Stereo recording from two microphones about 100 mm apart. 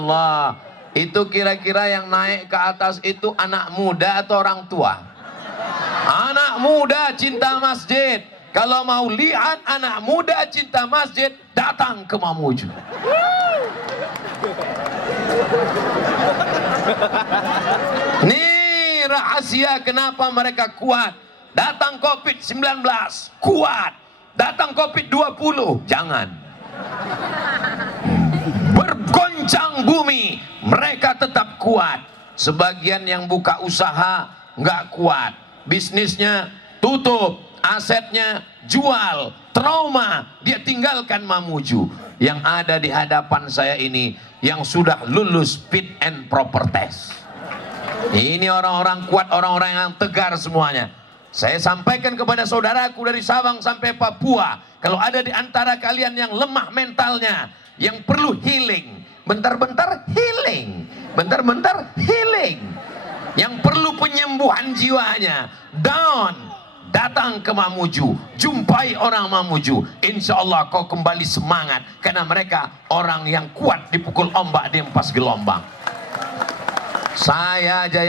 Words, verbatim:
Allah, itu kira-kira yang naik ke atas itu anak muda atau orang tua? Anak muda cinta masjid. Kalau mau lihat anak muda cinta masjid, datang ke Mamuju. Nih rahasia kenapa mereka kuat. Datang COVID sembilan belas, kuat. Datang COVID dua puluh, jangan. Bergoncang bumi, mereka tetap kuat. Sebagian yang buka usaha nggak kuat, bisnisnya tutup, asetnya jual, trauma, dia tinggalkan Mamuju. Yang ada di hadapan saya ini yang sudah lulus fit and proper test. Ini orang-orang kuat, orang-orang yang tegar semuanya. Saya sampaikan kepada saudaraku dari Sabang sampai Papua, kalau ada di antara kalian yang lemah mentalnya, yang perlu healing, bentar-bentar healing, bentar-bentar healing, yang perlu penyembuhan jiwanya, down, datang ke Mamuju, jumpai orang Mamuju, insya Allah kau kembali semangat, karena mereka orang yang kuat dipukul ombak di empas gelombang. Saya aja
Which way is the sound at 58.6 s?
35° left (ahead or behind).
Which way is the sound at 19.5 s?
35° left (ahead or behind).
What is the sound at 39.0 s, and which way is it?
Speech, 35° left (ahead or behind).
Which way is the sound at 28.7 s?
30° left (ahead or behind).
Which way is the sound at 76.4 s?
50° left (ahead or behind).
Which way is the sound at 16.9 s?
55° left (ahead or behind).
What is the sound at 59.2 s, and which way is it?
A man's voice, 35° left (ahead or behind).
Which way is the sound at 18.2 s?
35° left (ahead or behind).